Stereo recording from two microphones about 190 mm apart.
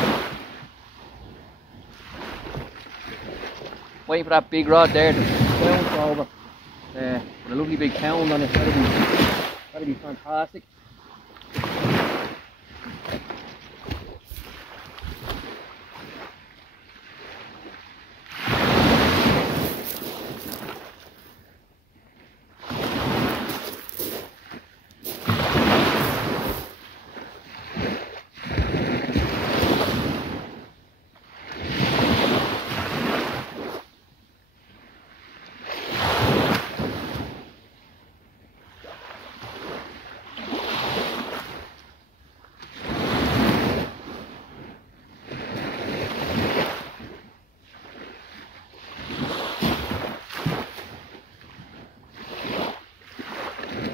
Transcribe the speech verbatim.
Waiting for that big rod there to bounce over. Uh, with a lovely big pound on it. That'll be, that'll be fantastic.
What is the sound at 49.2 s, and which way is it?
Boat, 25° left (ahead or behind).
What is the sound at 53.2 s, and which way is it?
Boat, 55° left (ahead or behind).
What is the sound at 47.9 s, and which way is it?
Boat, 60° left (ahead or behind).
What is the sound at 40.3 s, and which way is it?
Boat, 30° left (ahead or behind).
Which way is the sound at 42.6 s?
60° left (ahead or behind).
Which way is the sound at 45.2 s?
60° left (ahead or behind).